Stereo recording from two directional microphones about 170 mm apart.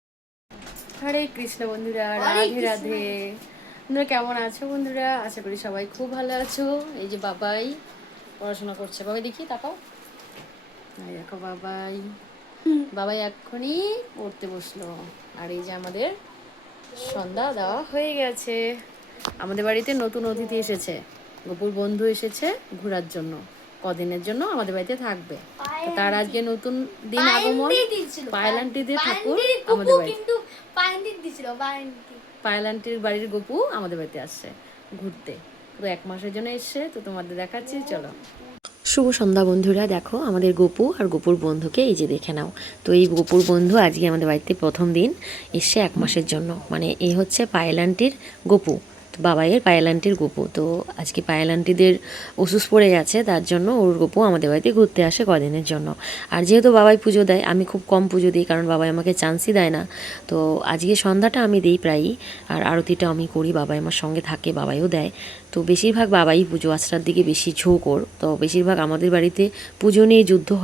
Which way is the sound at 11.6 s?
20° left (ahead or behind).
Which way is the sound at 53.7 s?
10° left (ahead or behind).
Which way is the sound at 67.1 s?
50° left (ahead or behind).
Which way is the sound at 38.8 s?
15° right (ahead or behind).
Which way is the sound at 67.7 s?
10° left (ahead or behind).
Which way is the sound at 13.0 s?
20° left (ahead or behind).